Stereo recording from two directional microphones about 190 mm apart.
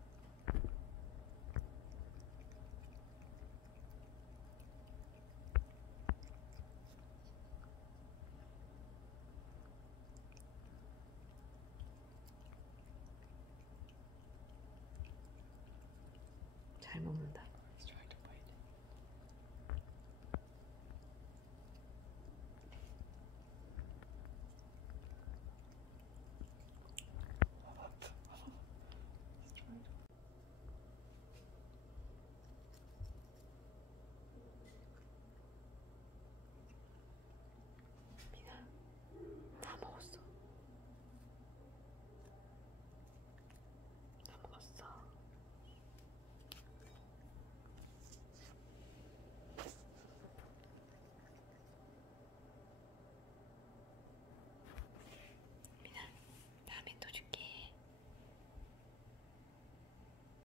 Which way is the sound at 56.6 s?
25° right (ahead or behind).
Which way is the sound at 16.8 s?
20° right (ahead or behind).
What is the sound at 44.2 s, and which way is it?
Whispering, 5° right (ahead or behind).